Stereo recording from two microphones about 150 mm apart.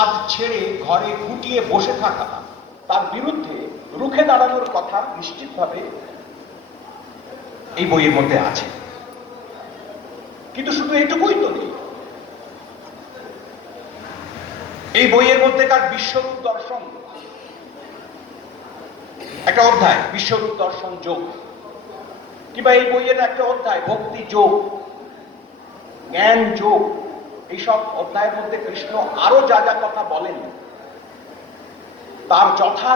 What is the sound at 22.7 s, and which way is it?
A man's voice, 45° right (ahead or behind).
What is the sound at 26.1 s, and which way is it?
A man's voice, 45° right (ahead or behind).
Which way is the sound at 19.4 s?
45° right (ahead or behind).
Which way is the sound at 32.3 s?
45° right (ahead or behind).